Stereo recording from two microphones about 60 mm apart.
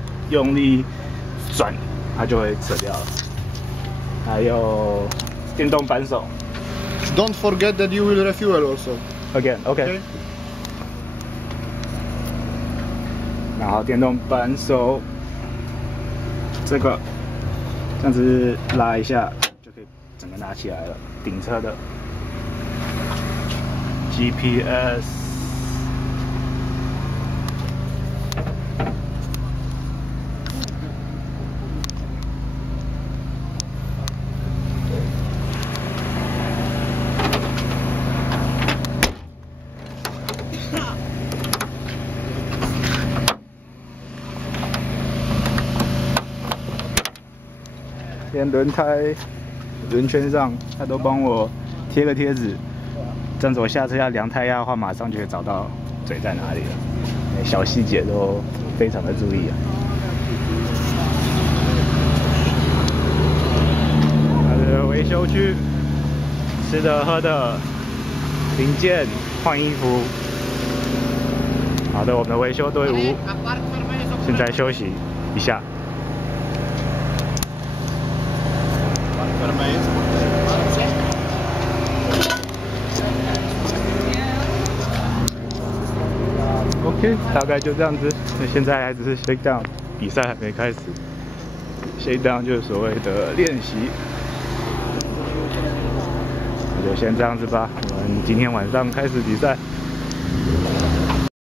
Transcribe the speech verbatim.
用力转，它就会扯掉了。还有电动扳手。Don't forget that you will refuel also. Again, okay. okay. 然后电动扳手，这个这样子拉一下就可以整个拿起来了。顶车的 G P S， 连轮胎、轮圈上，他都帮我贴个贴纸，这样子我下车要量胎压的话，马上就可以找到嘴在哪里了。小细节都非常的注意啊。它的维修区，吃的喝的、零件、换衣服。好的，我们的维修队伍现在休息一下。 OK， 大概就这样子。那现在还只是 shakedown， 比赛还没开始。shakedown 就是所谓的练习。那就先这样子吧。我们今天晚上开始比赛。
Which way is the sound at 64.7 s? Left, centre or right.
Left.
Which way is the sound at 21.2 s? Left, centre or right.
Left.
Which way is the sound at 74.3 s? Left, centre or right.
Left.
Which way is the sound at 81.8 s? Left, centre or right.
Centre.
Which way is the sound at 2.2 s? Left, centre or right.
Centre.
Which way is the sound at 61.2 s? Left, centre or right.
Left.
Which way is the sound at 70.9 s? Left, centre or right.
Centre.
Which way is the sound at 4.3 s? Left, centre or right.
Left.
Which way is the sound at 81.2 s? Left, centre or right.
Right.